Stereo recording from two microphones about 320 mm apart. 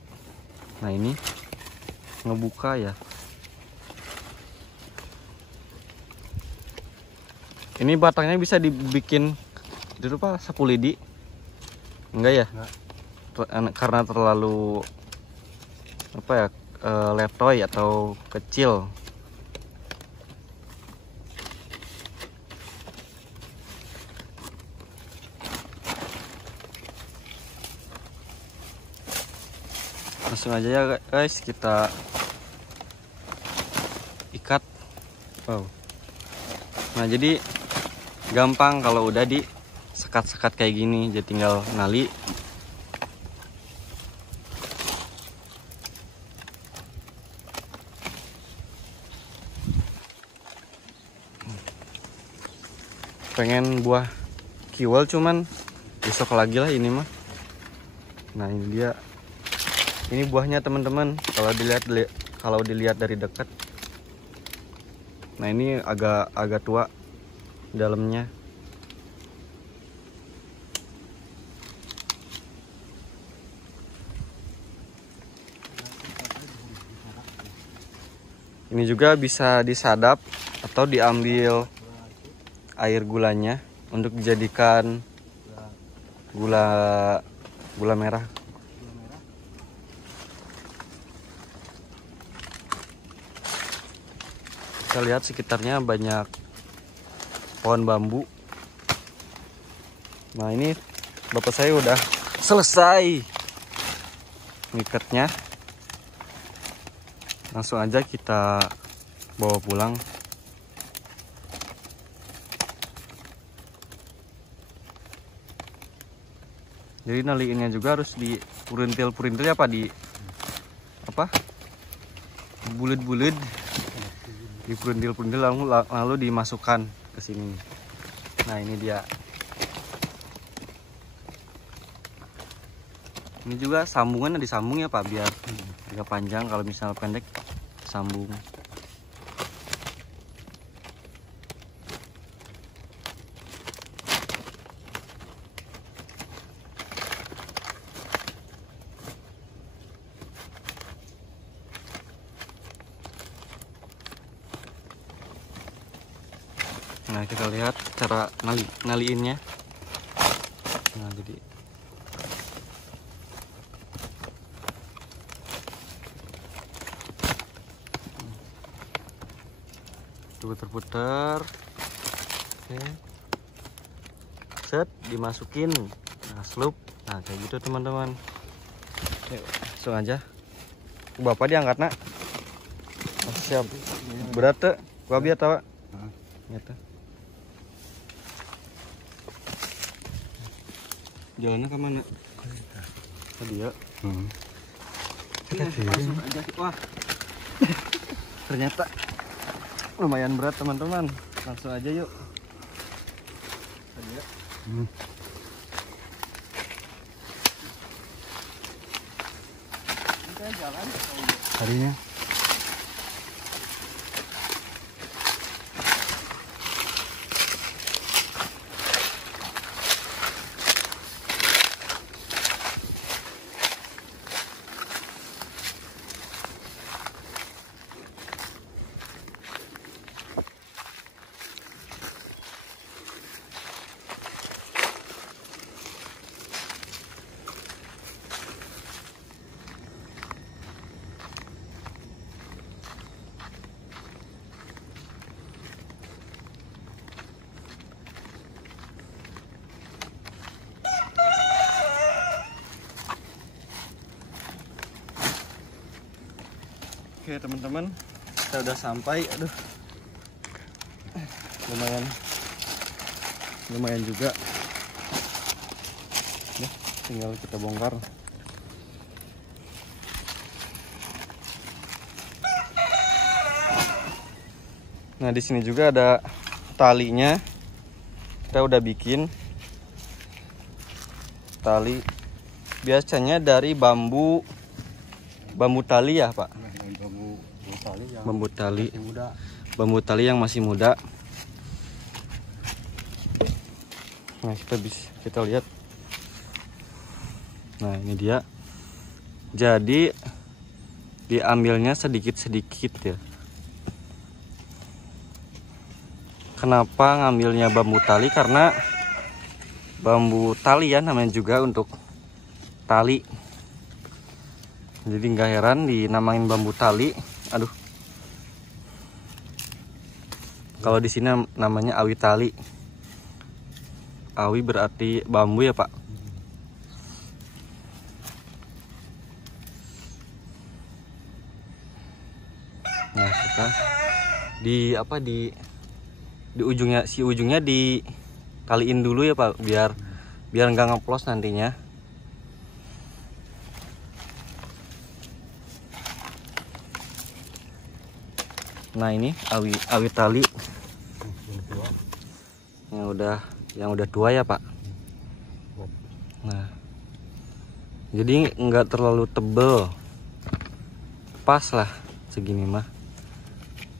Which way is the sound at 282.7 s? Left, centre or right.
Centre.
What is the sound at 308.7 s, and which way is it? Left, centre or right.
Sheep, right.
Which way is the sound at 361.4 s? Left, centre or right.
Centre.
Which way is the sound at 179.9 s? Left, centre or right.
Centre.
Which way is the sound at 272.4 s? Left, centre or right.
Right.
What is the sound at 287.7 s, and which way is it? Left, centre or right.
Mechanisms, right.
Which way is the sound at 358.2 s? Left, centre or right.
Centre.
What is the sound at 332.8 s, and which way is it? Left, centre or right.
Chicken, right.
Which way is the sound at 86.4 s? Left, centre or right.
Centre.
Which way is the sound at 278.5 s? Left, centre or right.
Centre.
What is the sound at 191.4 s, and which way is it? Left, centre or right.
Speech, left.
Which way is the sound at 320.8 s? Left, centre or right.
Centre.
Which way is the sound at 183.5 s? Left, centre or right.
Centre.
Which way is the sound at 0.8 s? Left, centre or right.
Centre.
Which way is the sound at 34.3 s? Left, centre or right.
Centre.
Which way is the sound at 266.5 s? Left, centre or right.
Centre.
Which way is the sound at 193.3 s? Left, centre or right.
Centre.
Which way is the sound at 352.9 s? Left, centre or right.
Centre.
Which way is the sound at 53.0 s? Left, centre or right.
Centre.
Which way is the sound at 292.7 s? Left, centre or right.
Right.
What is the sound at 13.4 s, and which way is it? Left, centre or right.
Speech, centre.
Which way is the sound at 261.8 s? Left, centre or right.
Centre.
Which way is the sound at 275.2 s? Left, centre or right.
Centre.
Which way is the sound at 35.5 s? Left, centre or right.
Centre.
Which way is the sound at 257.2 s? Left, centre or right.
Centre.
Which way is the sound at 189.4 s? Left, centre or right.
Centre.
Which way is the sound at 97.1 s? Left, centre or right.
Centre.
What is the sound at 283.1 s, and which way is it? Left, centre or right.
Speech, centre.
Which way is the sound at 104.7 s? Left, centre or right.
Centre.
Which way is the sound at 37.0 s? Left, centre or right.
Centre.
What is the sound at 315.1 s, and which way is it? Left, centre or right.
Speech, centre.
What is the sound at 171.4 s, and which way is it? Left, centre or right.
Crumpling, centre.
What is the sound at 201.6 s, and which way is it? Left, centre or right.
Speech, centre.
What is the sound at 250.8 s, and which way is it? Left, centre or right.
Chicken, centre.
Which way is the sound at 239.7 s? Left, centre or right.
Centre.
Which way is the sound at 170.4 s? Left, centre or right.
Centre.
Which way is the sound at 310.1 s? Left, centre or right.
Centre.